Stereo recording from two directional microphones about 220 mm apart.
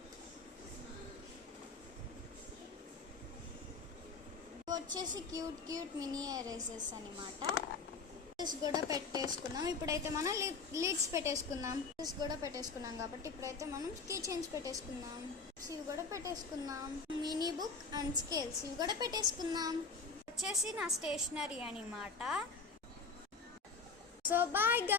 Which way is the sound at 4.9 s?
15° right (ahead or behind).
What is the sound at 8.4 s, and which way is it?
Speech, 20° right (ahead or behind).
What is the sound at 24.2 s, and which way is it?
A woman's voice, 10° right (ahead or behind).